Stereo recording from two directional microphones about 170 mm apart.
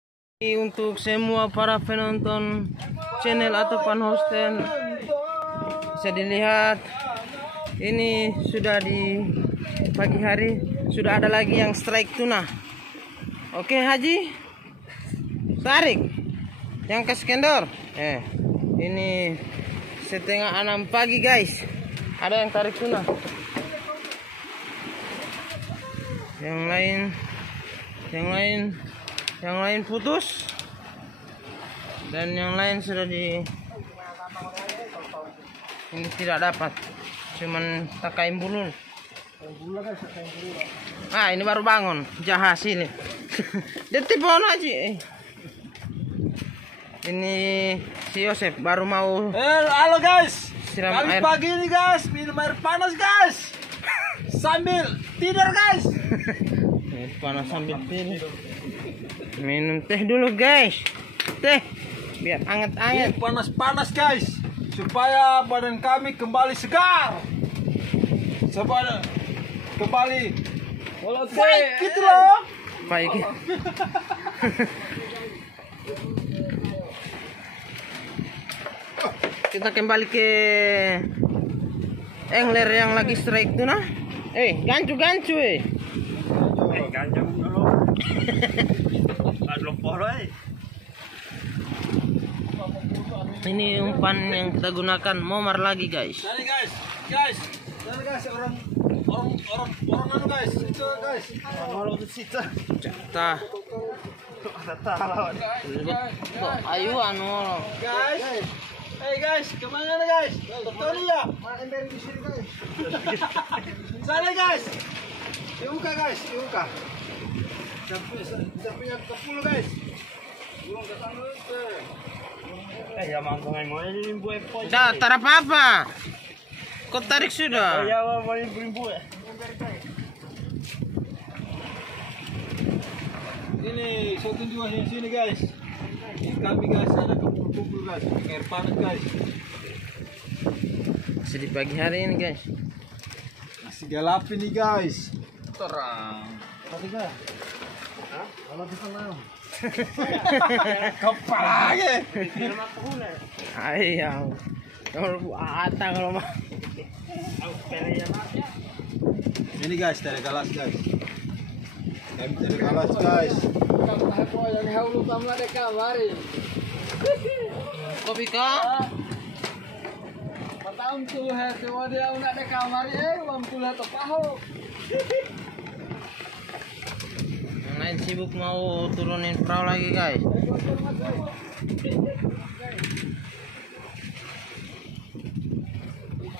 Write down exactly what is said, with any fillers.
Untuk semua para penonton channel Atopan Hostel, bisa dilihat ini sudah di pagi hari, sudah ada lagi yang strike tuna. Oke Haji, tarik yang ke skendor. Eh, ini setengah enam pagi guys, ada yang tarik tuna. Yang lain, yang lain. Yang lain putus dan yang lain sudah di ini tidak dapat, cuman takain bulul. Ah ini baru bangun jahat ini. Detik pohon Haji. Ini si Yosef baru mau. Eh halo guys. Siram Kami air. Pagi ini guys minum air panas guys. Sambil tidur guys. Air panas sambil tidur. Minum teh dulu guys, teh biar anget-anget. Panas-panas guys, supaya badan kami kembali segar, supaya kembali baik gitu loh. Baik. Kita kembali ke angler yang lagi strike tuh nah. Eh gancu-gancu eh. Eh gancu dulu. Ini umpan yang kita gunakan momar lagi guys. Dari guys, guys, dari guys orang orang orang orang guys, itu guys. Kalau di situ, cata. Ayo anu. Guys, hey guys, kemana guys? Betul ya? Main dari di sini guys. Sana guys, dibuka guys, dibuka. Bisa punya kepuluh guys. Belum ketemu itu. Eh ya mangkong mau ini buat apa? Dah, tak apa-apa. Kau tarik sudah. Ya mau ini buat. Ini saya tunjuk di sini guys. Ini kami guys ada kumpul-kumpul guys, air panas guys. Masih di pagi hari ini guys. Masih gelap ini guys. Terang. Tadi guys. Hah? Kalau di sana. Kepala lagi. Ayam. Kalau buat kalau mah. Ini guys, dari galas guys. Kami dari galas guys. Kopi kah? Patahun tuh hai, semua dia nak ada kamari eh, bang tuh hai tepaho. Main sibuk mau turunin perahu lagi guys.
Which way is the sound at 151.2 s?
25° left (ahead or behind).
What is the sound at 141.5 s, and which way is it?
Speech, 10° right (ahead or behind).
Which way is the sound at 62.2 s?
15° right (ahead or behind).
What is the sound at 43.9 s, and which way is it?
Speech, 20° right (ahead or behind).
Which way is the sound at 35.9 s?
5° right (ahead or behind).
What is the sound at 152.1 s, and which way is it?
Speech, centre (ahead or behind).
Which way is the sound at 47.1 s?
10° right (ahead or behind).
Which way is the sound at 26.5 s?
10° right (ahead or behind).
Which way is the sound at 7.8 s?
5° right (ahead or behind).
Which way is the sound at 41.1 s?
5° right (ahead or behind).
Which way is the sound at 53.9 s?
Centre (ahead or behind).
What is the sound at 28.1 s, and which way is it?
Speech, 25° right (ahead or behind).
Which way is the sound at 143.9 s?
10° left (ahead or behind).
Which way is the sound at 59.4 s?
15° right (ahead or behind).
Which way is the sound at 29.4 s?
15° right (ahead or behind).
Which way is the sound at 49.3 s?
10° left (ahead or behind).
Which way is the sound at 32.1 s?
30° right (ahead or behind).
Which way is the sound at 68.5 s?
Centre (ahead or behind).